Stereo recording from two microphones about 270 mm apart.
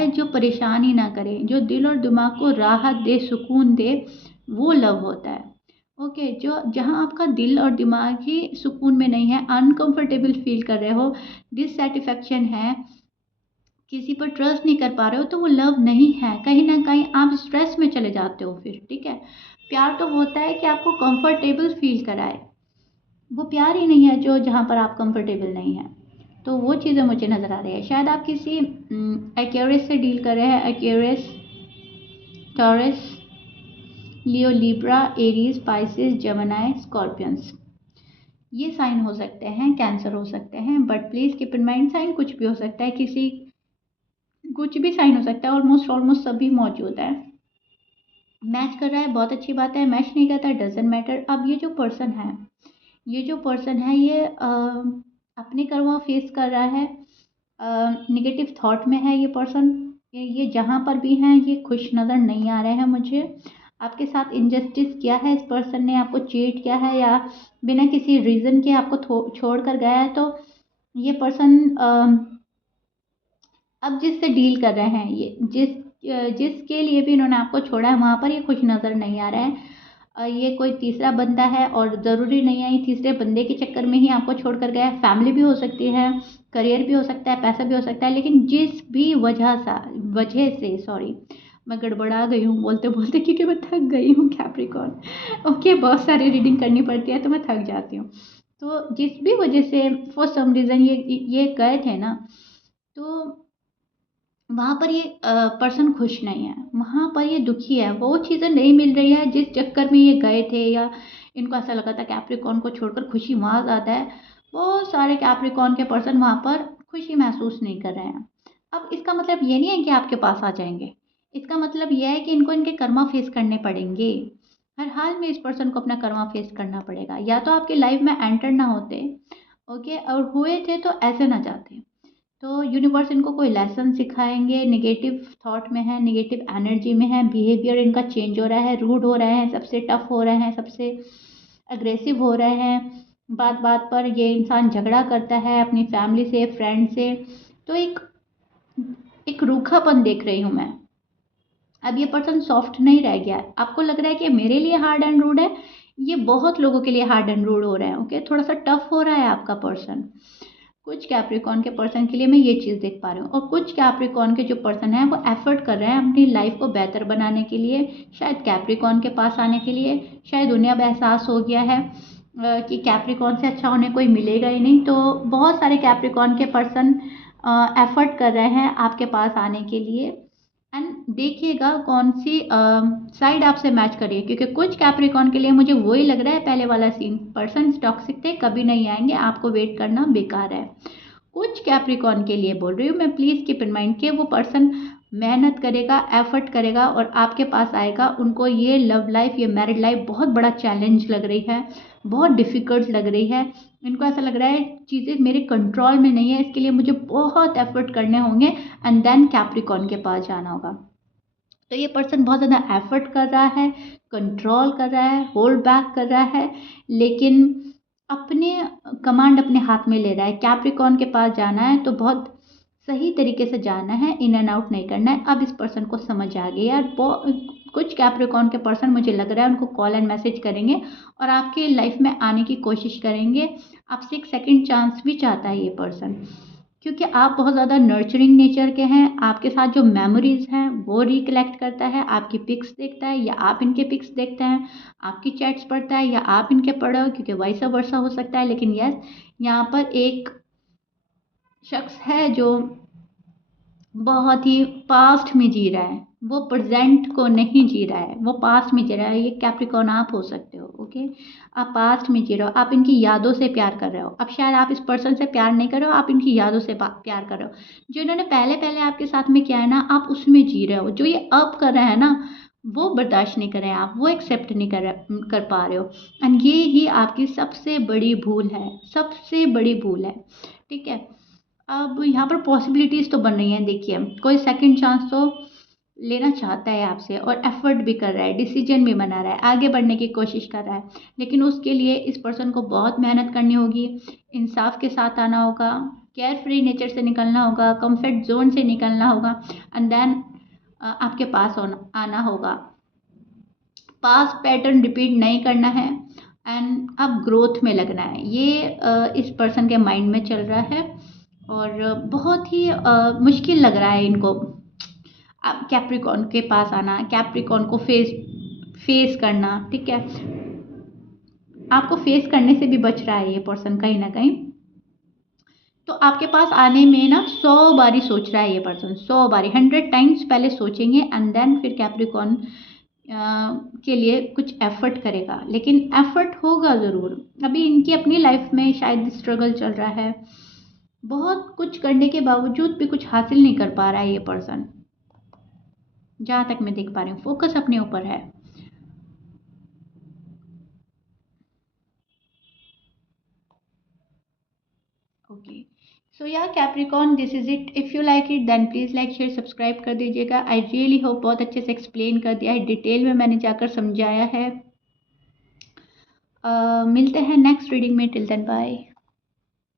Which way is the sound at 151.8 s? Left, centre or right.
Left.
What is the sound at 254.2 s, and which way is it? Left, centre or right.
A woman's voice, left.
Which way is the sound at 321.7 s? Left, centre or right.
Left.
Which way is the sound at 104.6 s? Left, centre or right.
Left.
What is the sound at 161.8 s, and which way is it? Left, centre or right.
A woman's voice, left.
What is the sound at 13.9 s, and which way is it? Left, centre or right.
A woman's voice, left.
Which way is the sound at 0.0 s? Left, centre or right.
Left.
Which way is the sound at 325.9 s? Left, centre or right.
Left.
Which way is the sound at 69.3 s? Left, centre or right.
Left.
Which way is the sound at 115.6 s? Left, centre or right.
Left.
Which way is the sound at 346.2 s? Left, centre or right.
Left.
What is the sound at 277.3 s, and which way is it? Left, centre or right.
A woman's voice, left.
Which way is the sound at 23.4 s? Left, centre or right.
Left.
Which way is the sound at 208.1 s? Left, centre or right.
Left.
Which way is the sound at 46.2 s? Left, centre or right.
Left.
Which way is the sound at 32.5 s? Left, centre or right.
Left.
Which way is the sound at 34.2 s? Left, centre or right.
Left.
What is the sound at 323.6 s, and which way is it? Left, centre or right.
A woman's voice, left.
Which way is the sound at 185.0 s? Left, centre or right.
Left.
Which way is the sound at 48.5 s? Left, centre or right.
Left.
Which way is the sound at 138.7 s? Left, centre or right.
Left.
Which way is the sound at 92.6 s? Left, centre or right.
Left.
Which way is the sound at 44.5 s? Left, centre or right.
Left.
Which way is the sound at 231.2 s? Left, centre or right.
Left.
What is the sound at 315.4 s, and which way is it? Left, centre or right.
A woman's voice, left.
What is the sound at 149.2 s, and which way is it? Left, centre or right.
A woman's voice, left.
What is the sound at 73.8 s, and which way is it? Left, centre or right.
A woman's voice, left.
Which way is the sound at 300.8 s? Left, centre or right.
Left.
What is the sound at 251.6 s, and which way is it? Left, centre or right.
A woman's voice, left.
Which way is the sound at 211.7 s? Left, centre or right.
Left.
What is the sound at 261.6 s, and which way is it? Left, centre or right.
A woman's voice, left.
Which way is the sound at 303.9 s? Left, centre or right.
Left.